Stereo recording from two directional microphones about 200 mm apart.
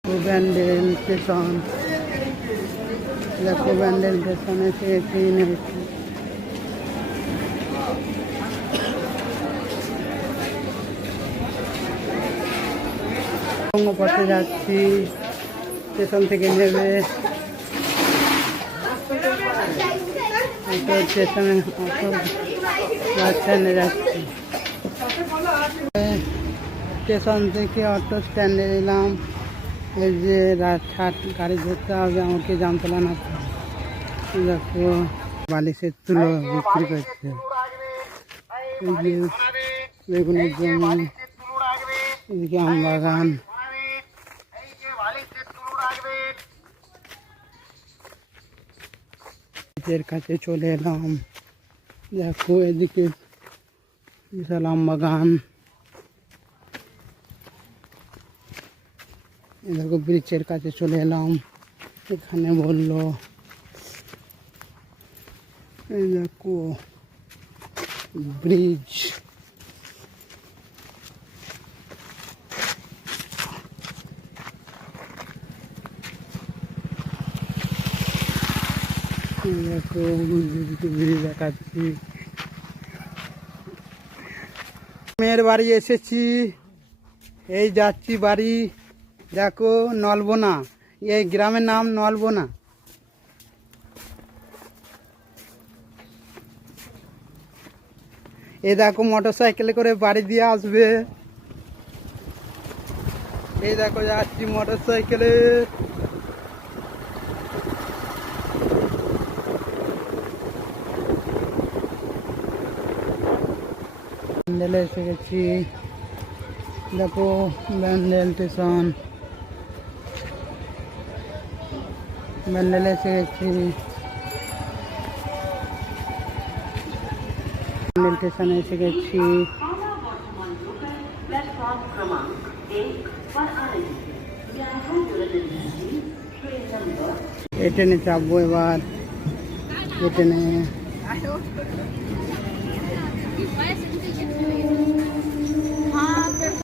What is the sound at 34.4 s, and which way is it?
Speech, 10° right (ahead or behind).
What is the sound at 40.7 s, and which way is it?
Speech, 35° right (ahead or behind).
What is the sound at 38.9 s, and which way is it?
Speech, 50° right (ahead or behind).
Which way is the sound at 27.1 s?
10° right (ahead or behind).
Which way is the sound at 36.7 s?
5° left (ahead or behind).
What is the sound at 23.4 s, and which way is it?
Speech, 5° right (ahead or behind).